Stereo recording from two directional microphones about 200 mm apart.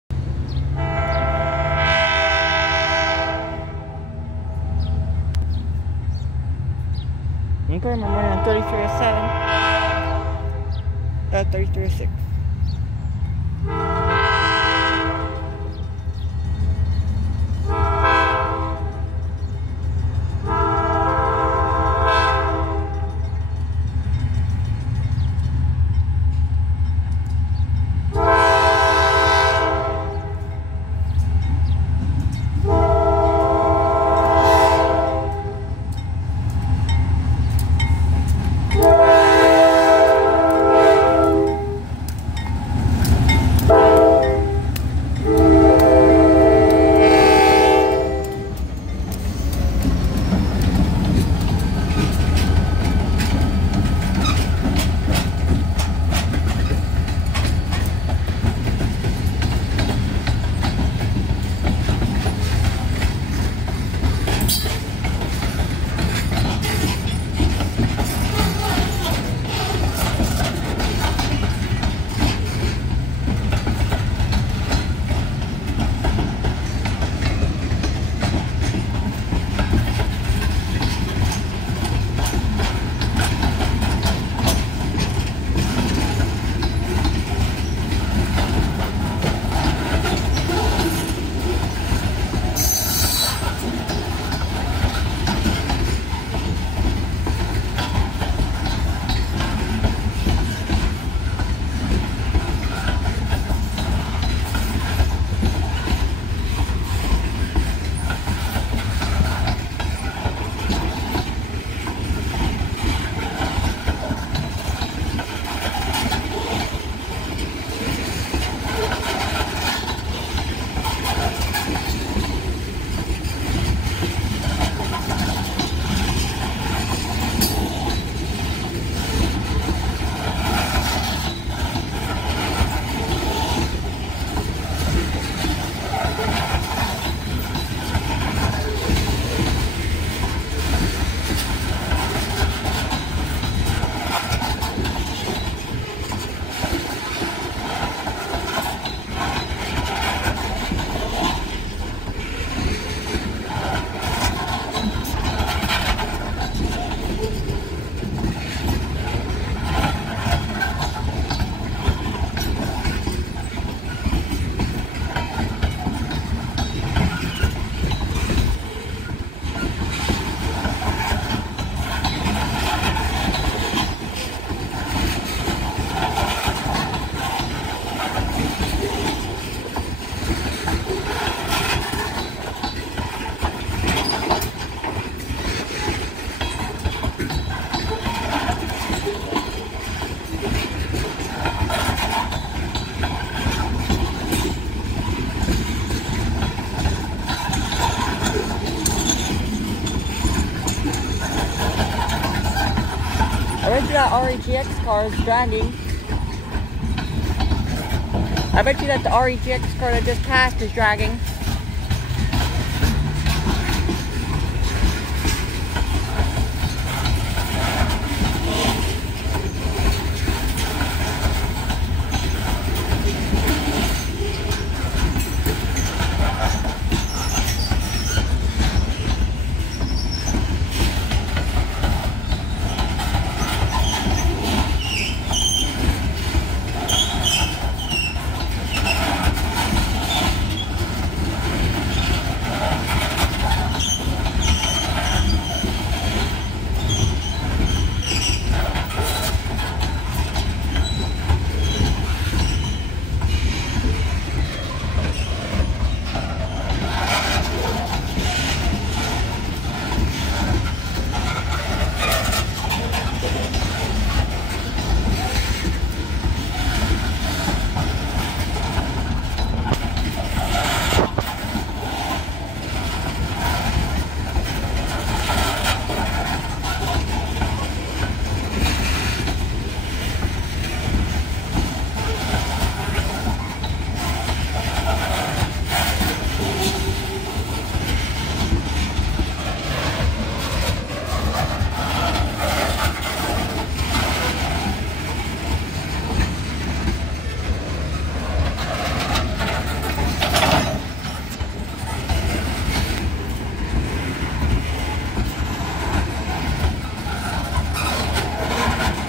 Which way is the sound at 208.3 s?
10° left (ahead or behind).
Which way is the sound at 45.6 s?
50° left (ahead or behind).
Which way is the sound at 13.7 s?
10° right (ahead or behind).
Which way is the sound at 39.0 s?
55° right (ahead or behind).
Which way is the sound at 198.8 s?
25° left (ahead or behind).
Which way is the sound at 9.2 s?
5° right (ahead or behind).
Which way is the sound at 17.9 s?
10° right (ahead or behind).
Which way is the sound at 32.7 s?
15° right (ahead or behind).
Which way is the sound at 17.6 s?
20° right (ahead or behind).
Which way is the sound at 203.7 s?
15° left (ahead or behind).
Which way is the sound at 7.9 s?
15° right (ahead or behind).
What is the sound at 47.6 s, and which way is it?
Train, 40° left (ahead or behind).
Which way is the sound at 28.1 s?
15° right (ahead or behind).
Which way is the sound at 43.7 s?
20° left (ahead or behind).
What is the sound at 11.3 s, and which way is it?
Speech, 35° right (ahead or behind).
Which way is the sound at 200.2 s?
45° left (ahead or behind).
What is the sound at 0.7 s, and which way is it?
Train, 15° right (ahead or behind).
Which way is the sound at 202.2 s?
10° left (ahead or behind).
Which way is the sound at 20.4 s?
15° right (ahead or behind).